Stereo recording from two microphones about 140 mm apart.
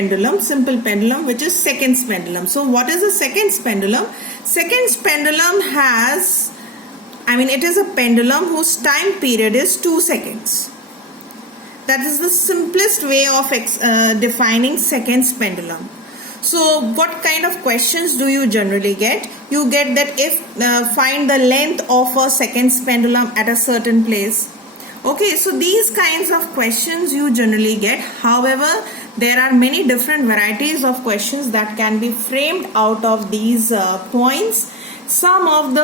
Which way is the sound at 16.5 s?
90° right.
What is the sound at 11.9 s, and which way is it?
A woman's voice, 90° right.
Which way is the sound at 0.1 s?
60° right (ahead or behind).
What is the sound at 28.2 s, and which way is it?
A woman's voice, 90° right.